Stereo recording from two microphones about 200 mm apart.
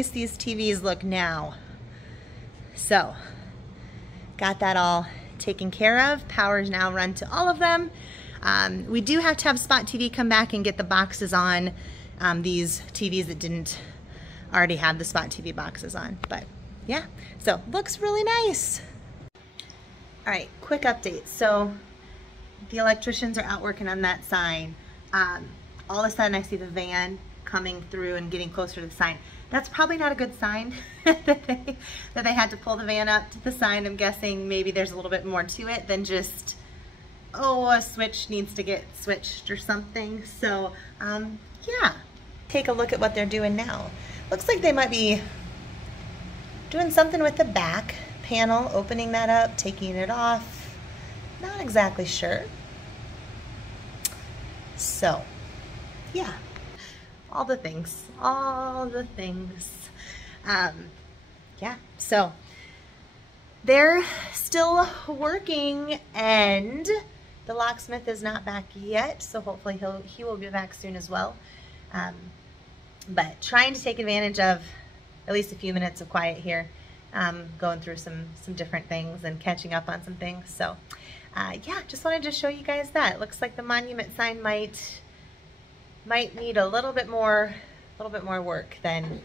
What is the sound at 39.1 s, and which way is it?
A woman's voice, 65° left (ahead or behind).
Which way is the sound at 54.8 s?
Centre (ahead or behind).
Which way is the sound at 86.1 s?
5° right (ahead or behind).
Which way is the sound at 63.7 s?
5° right (ahead or behind).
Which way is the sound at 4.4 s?
Centre (ahead or behind).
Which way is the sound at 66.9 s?
Centre (ahead or behind).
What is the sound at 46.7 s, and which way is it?
A woman's voice, 5° right (ahead or behind).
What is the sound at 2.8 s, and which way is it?
A woman's voice, 5° right (ahead or behind).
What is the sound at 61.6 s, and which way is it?
Female singing, 5° right (ahead or behind).